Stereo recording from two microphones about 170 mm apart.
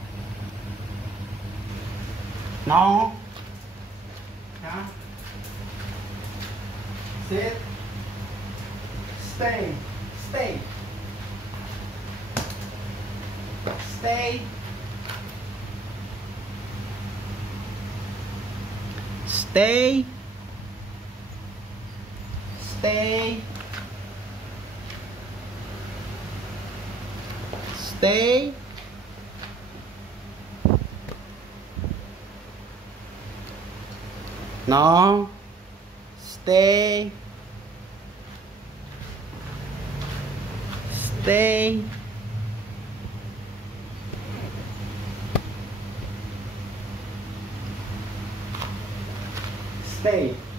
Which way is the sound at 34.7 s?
20° right (ahead or behind).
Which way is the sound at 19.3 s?
10° right (ahead or behind).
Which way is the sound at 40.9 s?
10° right (ahead or behind).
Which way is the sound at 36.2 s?
25° right (ahead or behind).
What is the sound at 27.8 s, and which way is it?
Speech, 25° right (ahead or behind).